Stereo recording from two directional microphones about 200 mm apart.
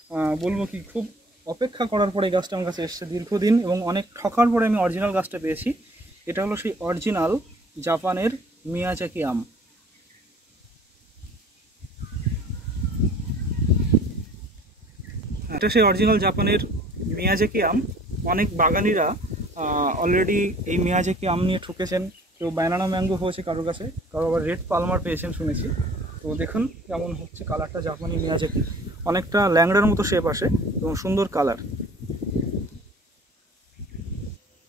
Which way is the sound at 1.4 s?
20° right (ahead or behind).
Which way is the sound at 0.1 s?
5° right (ahead or behind).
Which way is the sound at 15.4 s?
50° right (ahead or behind).